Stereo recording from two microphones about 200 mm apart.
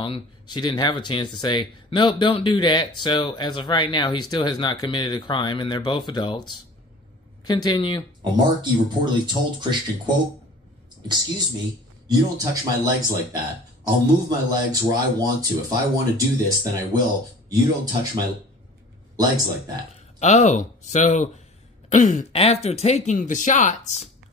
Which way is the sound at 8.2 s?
20° right (ahead or behind).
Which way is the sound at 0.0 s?
25° left (ahead or behind).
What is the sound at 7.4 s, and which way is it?
Speech, 20° left (ahead or behind).